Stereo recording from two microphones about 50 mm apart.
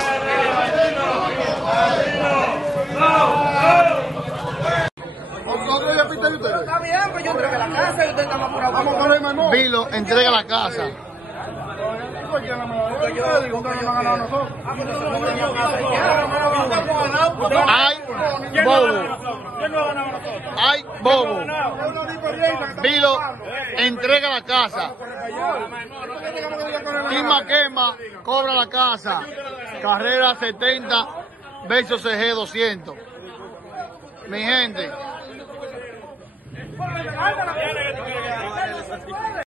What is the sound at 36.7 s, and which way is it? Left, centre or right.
Speech, right.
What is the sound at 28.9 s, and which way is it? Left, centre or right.
A man's voice, right.